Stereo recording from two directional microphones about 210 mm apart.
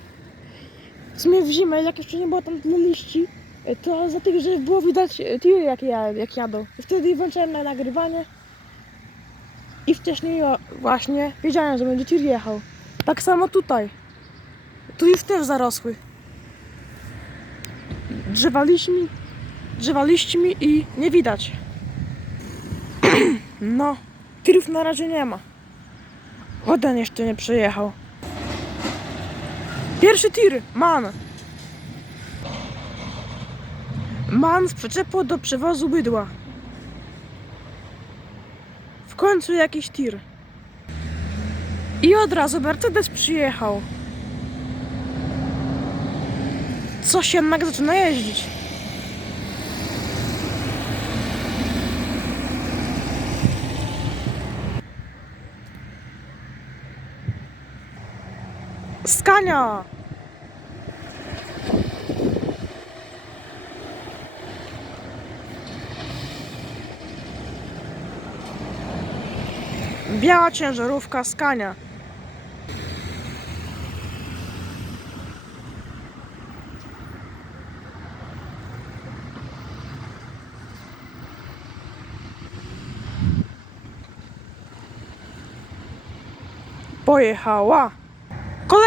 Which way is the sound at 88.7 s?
5° left (ahead or behind).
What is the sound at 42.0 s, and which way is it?
Speech, centre (ahead or behind).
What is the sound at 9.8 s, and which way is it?
Speech, 40° left (ahead or behind).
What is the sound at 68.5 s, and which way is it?
Train, centre (ahead or behind).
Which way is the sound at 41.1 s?
60° left (ahead or behind).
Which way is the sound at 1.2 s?
15° left (ahead or behind).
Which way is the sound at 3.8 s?
45° left (ahead or behind).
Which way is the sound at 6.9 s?
30° left (ahead or behind).